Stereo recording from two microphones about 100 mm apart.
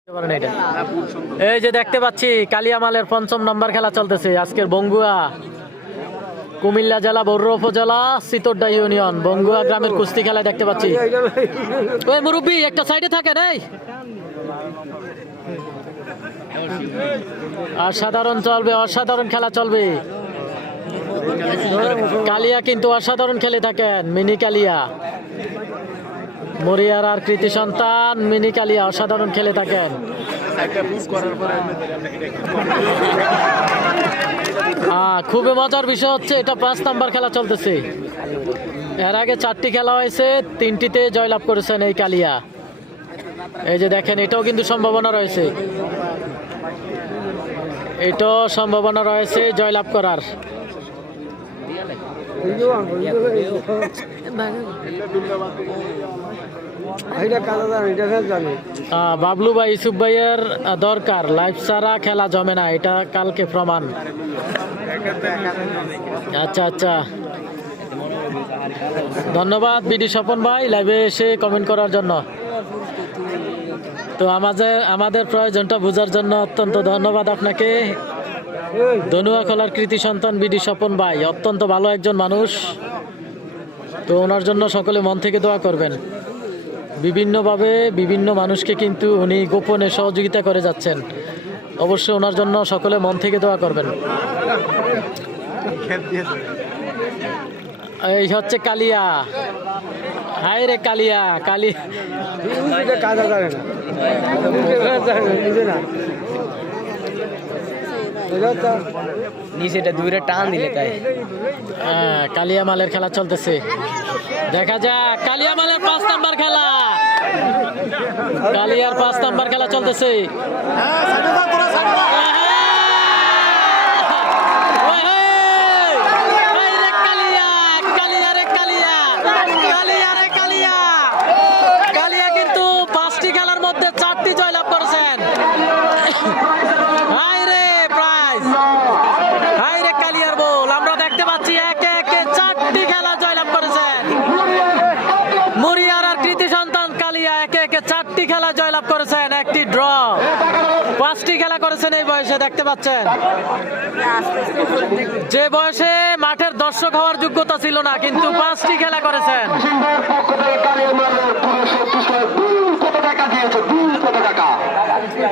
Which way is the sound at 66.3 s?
55° left (ahead or behind).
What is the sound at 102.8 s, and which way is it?
Speech, 45° right (ahead or behind).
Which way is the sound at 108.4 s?
40° right (ahead or behind).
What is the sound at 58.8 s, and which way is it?
A man's voice, 60° left (ahead or behind).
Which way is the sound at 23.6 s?
55° left (ahead or behind).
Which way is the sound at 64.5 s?
20° right (ahead or behind).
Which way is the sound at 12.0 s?
50° left (ahead or behind).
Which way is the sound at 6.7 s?
35° left (ahead or behind).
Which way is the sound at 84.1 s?
65° left (ahead or behind).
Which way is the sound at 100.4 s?
50° left (ahead or behind).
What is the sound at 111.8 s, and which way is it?
A man's voice, 50° left (ahead or behind).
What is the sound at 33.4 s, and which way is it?
Run, 20° right (ahead or behind).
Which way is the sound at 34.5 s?
25° right (ahead or behind).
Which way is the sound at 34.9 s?
55° left (ahead or behind).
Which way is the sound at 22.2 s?
50° left (ahead or behind).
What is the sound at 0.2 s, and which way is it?
Speech, 25° left (ahead or behind).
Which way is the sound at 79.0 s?
85° left.